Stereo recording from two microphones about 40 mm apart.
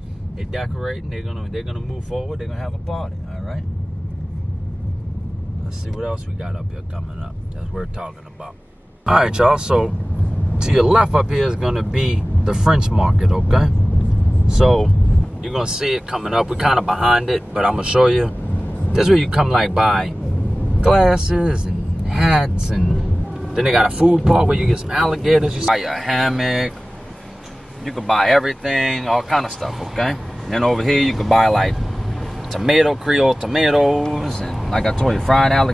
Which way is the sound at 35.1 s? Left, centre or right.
Centre.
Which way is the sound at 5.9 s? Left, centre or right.
Centre.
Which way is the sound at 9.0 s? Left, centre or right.
Centre.